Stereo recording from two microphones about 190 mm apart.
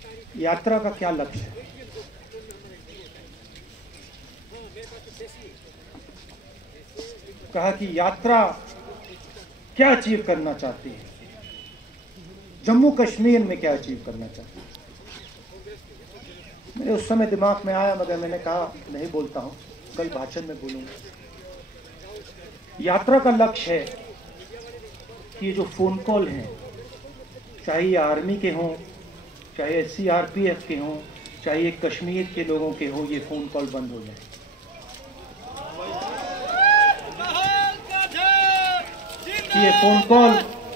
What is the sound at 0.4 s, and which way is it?
Speech, 35° left (ahead or behind).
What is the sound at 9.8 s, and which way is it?
Speech, 35° left (ahead or behind).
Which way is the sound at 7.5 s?
35° left (ahead or behind).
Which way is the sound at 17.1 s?
25° left (ahead or behind).